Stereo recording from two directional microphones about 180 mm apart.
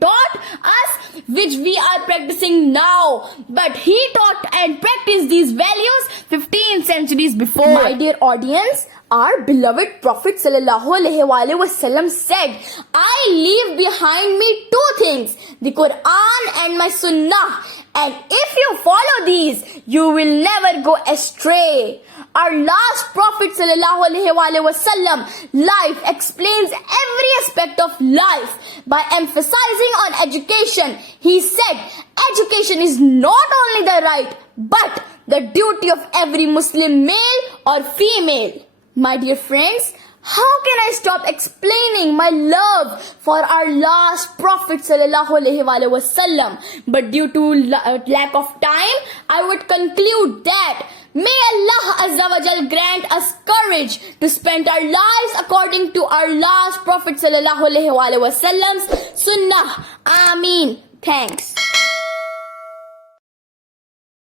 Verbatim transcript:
taught us, which we are practicing now. But he taught and practiced these values fifteen centuries before. My dear audience, our beloved Prophet sallallahu alaihi wasallam said, I leave behind me two things, the Quran and my Sunnah. And if you follow these, you will never go astray. Our last Prophet sallallahu alaihi wasallam life explains every aspect of life by emphasizing on education. He said, education is not only the right, but the duty of every Muslim male or female. My dear friends, how can I stop explaining my love for our last Prophet sallallahu alaihi wasallam? But due to lack of time, I would conclude that may Allah Azza wa Jal grant us courage to spend our lives according to our last Prophet sallallahu alaihi wasallam's Sunnah. Ameen. Thanks.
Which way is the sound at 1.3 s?
30° right (ahead or behind).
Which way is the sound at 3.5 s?
40° right (ahead or behind).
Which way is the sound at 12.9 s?
30° right (ahead or behind).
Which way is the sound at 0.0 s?
40° right (ahead or behind).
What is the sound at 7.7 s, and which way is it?
A woman's voice, 25° right (ahead or behind).